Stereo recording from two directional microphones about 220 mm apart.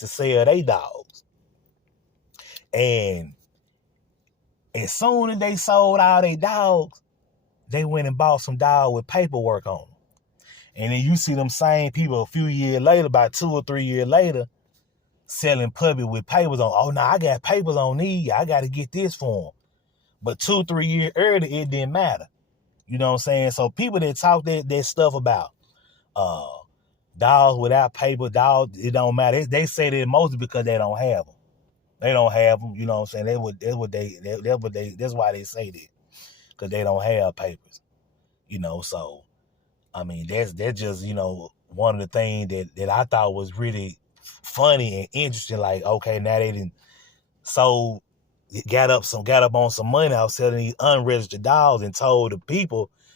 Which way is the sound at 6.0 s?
25° left (ahead or behind).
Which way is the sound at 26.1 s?
25° left (ahead or behind).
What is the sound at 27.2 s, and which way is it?
Speech, 20° left (ahead or behind).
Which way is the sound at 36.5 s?
25° left (ahead or behind).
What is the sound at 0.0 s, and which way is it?
Speech, 25° left (ahead or behind).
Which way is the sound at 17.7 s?
20° left (ahead or behind).